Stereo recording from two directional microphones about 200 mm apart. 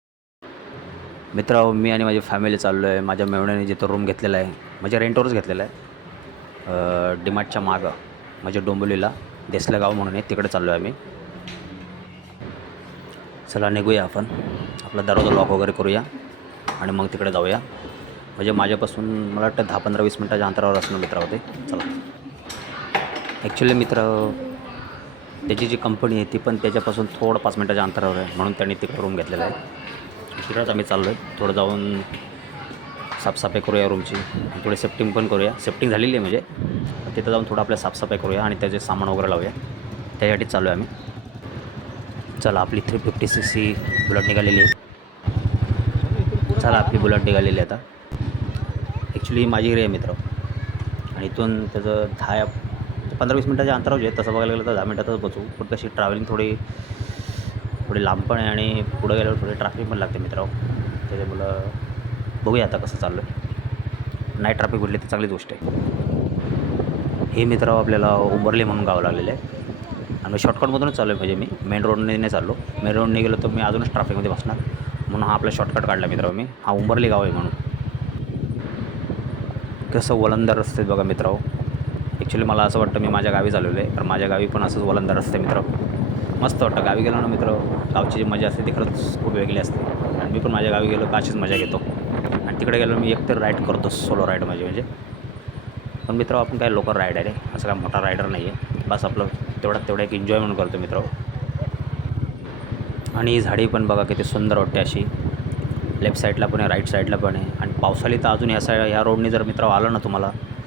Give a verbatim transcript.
मित्र मी आणि माझी फॅमिली चाललो आहे. माझ्या मेवण्याने जिथं रूम घेतलेला आहे म्हणजे रेंटवरच घेतलेला आहे डीमार्टच्या मागं म्हणजे डोंबिवलीला देसलं गाव म्हणून आहे तिकडे चाललो आहे आम्ही. चला निघूया आपण. आपला दरवाजा लॉक वगैरे करूया आणि मग तिकडे जाऊया. म्हणजे माझ्यापासून मला वाटतं दहा पंधरा वीस मिनटाच्या अंतरावर असणं मित्र होते. चला. ॲक्च्युली मित्र त्याची जी कंपनी आहे ती पण त्याच्यापासून थोडं पाच मिनटाच्या अंतरावर आहे म्हणून त्यांनी तिकडे रूम घेतलेला आहे. तिकडंच आम्ही चाललो आहे. थोडं जाऊन साफसफाई करूया रूमची, थोडी सेफ्टिंग पण करूया. सेफ्टिंग झालेली आहे म्हणजे तिथं जाऊन थोडं आपल्या साफसफाई करूया आणि त्याचे सामान वगैरे लावूया. त्यासाठीच चाललो आहे आम्ही. चला आपली थ्री फिफ्टी सिक्स ही बुलेट निघालेली आहे. चला आपली बुलेट निघालेली आहे आता. ॲक्च्युली माझी रे आहे मित्र आणि इथून त्याचं दहा पंधरा वीस मिनटाच्या अंतरावर आहे. तसं बघायला गेलं तर दहा मिनटातच पोचू. पण कशी ट्रॅव्हलिंग थोडी थोडी लांब पण आहे आणि पुढं गेल्यावर थोडी ट्रॅफिक पण लागते मित्र. त्याच्यामुळं बघूया आता कसं चाललं आहे. नाही ट्रॅफिक भेटली तर चांगलीच गोष्ट आहे. हे मित्र आपल्याला उंबरली म्हणून गावं लागलेलं आहे आणि शॉर्टकटमधूनच चाललो आहे. म्हणजे मी मेन रोडने नाही चाललो. मेन रोडने गेलो तर मी अजूनच ट्रॅफिकमध्ये बसणार म्हणून हा आपला शॉर्टकट काढला मित्र मी. हा उंबरली गाव आहे म्हणून. कसं वलंदार रस्ते बघा मित्र. ॲक्च्युली मला असं वाटतं मी माझ्या गावी चाललेलो आहे कारण माझ्या गावी पण असंच वलंदार रस्ते मित्र. मस्त वाटतं गावी गेलो ना मित्र. गावची जी मजा असते ती खरंच खूप वेगळी असते आणि मी पण माझ्या गावी गेलो का अशीच मजा घेतो. आणि तिकडे गेलो मी एकतर राईड करतो सोलो राईड माझी म्हणजे. पण मित्र आपण काय लोकल रायडर आहे असं काय मोठा रायडर नाही आहे. बस आपलं तेवढा तेवढा एक एन्जॉय म्हणून करतो मित्र. आणि झाडी पण बघा किती सुंदर वाटते अशी. लेफ्ट साईडला पण आहे राईट साईडला पण आहे आणि पावसाळी तर अजून ह्या साईड ह्या रोडने जर मित्र आलं ना तुम्हाला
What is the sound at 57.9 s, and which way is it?
A man's voice, 35° right (ahead or behind).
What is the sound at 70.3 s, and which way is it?
Speech, 40° right (ahead or behind).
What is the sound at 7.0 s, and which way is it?
Speech, 40° right (ahead or behind).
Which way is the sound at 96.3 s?
40° right (ahead or behind).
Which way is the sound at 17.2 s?
40° right (ahead or behind).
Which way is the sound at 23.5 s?
40° right (ahead or behind).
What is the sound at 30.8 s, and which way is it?
Speech, 45° right (ahead or behind).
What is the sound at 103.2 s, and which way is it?
Speech, 40° right (ahead or behind).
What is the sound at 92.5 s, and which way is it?
Speech, 40° right (ahead or behind).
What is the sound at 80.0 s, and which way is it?
Speech, 40° right (ahead or behind).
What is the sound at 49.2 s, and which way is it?
Speech, 35° right (ahead or behind).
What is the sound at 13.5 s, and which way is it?
Speech, 40° right (ahead or behind).